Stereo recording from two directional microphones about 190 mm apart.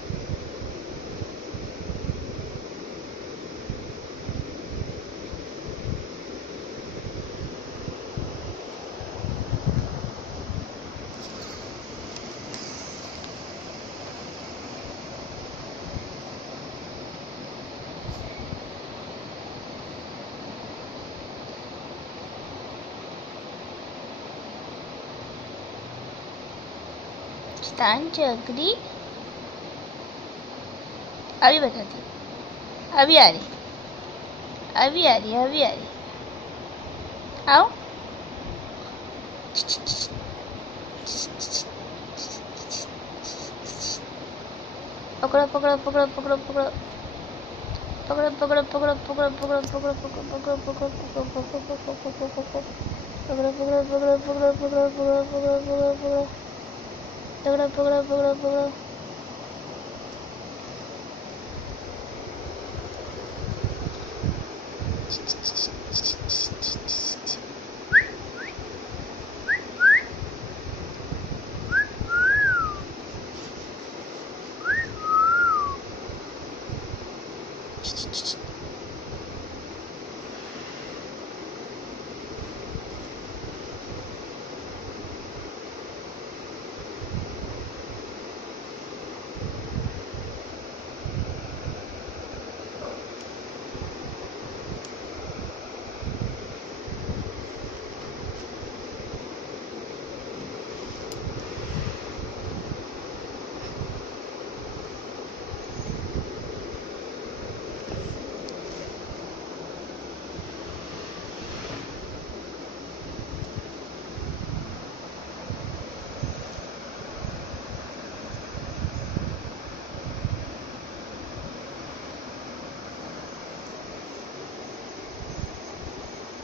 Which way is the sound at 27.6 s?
20° left (ahead or behind).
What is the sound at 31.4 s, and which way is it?
A woman's voice, 20° left (ahead or behind).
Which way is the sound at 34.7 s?
20° left (ahead or behind).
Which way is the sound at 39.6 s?
20° left (ahead or behind).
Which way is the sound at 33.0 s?
20° left (ahead or behind).